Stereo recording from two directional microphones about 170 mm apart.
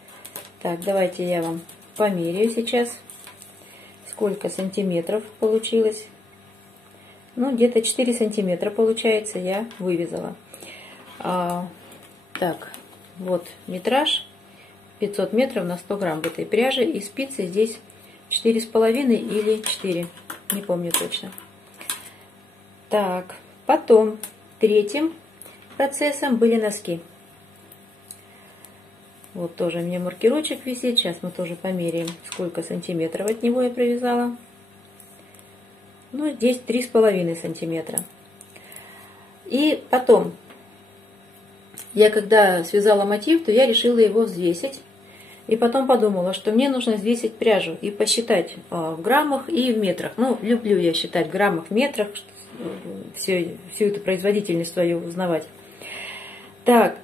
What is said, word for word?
Так, давайте я вам померяю сейчас, сколько сантиметров получилось. Ну, где-то четыре сантиметра получается, я вывязала. А, так, вот метраж пятьсот метров на сто грамм в этой пряже. И спицы здесь четыре с половиной или четыре, не помню точно. Так, потом третьим процессом были носки. Вот тоже у меня маркерочек висит. Сейчас мы тоже померяем, сколько сантиметров от него я провязала. Ну, здесь три с половиной сантиметра. И потом, я когда связала мотив, то я решила его взвесить. И потом подумала, что мне нужно взвесить пряжу и посчитать в граммах и в метрах. Ну, люблю я считать в граммах, в метрах, все, всю эту производительность свою узнавать. Так.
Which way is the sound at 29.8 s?
Centre (ahead or behind).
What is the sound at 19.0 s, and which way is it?
Speech, 5° right (ahead or behind).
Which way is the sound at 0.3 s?
15° right (ahead or behind).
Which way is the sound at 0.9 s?
15° right (ahead or behind).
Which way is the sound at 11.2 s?
Centre (ahead or behind).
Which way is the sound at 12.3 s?
25° left (ahead or behind).